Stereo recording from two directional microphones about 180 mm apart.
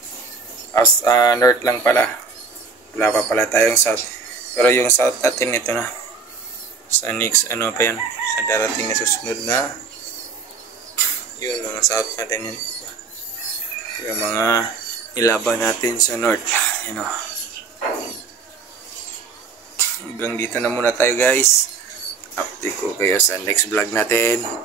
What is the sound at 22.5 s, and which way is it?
Speech, 15° left (ahead or behind).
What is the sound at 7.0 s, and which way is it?
Speech, 10° left (ahead or behind).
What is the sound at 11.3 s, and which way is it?
Speech, 20° left (ahead or behind).